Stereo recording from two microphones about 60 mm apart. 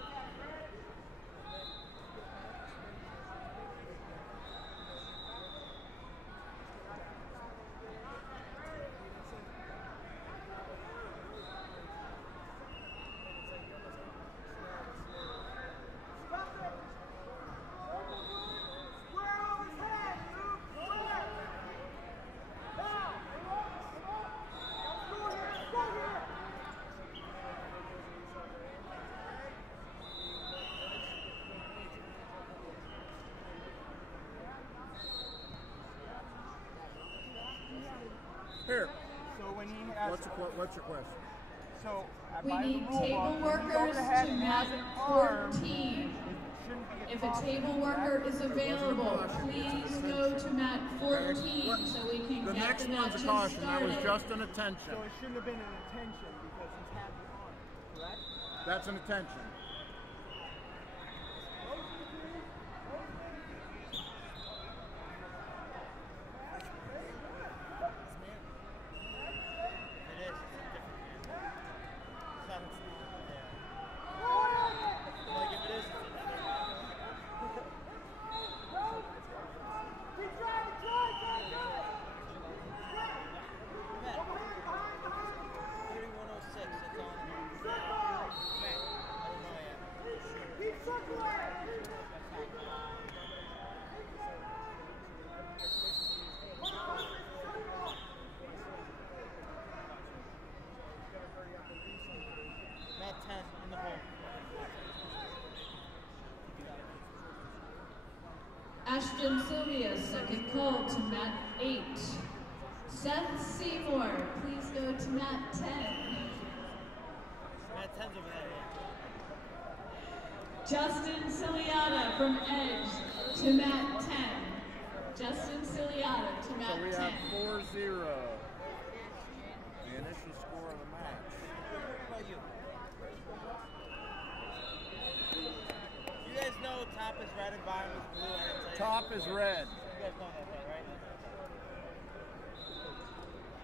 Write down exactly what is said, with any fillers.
Here. So when he has what's, your, what's your question? So we need table workers to mat fourteen. If a table worker is available, please go to mat fourteen so we can the get next the one's a caution. Started. That was just an attention. So it shouldn't have been an attention because he's had the arm, correct? That's an attention. Mat ten in the hole. Ashton Sylvia, second call to mat eight. Seth Seymour, please go to mat ten. Mat ten's over there. Justin Ciliata from Edge to mat ten. Justin Ciliata to mat ten. So we ten. Have four zero. The initial score of the match. How about you? You guys know top is red and bottom is blue. Top is red. You guys know that, right?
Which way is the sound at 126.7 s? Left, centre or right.
Right.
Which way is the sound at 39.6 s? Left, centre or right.
Centre.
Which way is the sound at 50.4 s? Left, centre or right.
Centre.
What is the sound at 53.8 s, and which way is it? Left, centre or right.
A man's voice, right.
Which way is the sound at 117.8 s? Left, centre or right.
Centre.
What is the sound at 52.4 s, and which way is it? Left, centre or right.
A man's voice, right.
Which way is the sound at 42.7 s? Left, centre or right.
Centre.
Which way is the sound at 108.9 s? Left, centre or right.
Centre.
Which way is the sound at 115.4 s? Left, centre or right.
Centre.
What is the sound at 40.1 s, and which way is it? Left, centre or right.
Speech, right.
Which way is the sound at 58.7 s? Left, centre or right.
Right.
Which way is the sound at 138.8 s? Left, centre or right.
Right.